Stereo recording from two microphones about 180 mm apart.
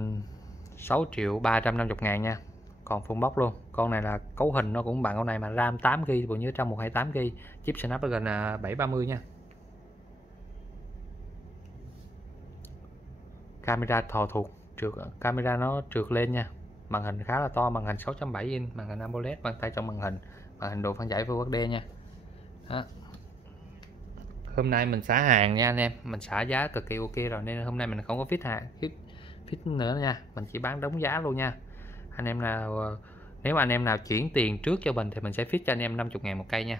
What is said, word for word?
sáu triệu ba trăm năm mươi ngàn nha. Còn full box luôn. Con này là cấu hình nó cũng bằng con này mà RAM tám gi-ga-bai, bộ nhớ trong một trăm hai mươi tám gi-ga-bai, chip Snapdragon bảy ba mươi nha. Camera thò thuộc, trượt camera nó trượt lên nha. Màn hình khá là to, màn hình sáu chấm bảy inch, màn hình AMOLED, bàn tay trong màn hình, màn hình độ phân giải Full hát đê nha. Đó. Hôm nay mình xả hàng nha anh em, mình xả giá cực kỳ ok rồi nên hôm nay mình không có fit hàng, fit, fit nữa nha, mình chỉ bán đóng giá luôn nha. Anh em nào nếu anh em nào chuyển tiền trước cho mình thì mình sẽ fit cho anh em năm mươi ngàn một cây nha.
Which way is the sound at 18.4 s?
Centre (ahead or behind).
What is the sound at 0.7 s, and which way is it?
Speech, 10° left (ahead or behind).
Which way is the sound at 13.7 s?
15° left (ahead or behind).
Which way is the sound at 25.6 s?
10° right (ahead or behind).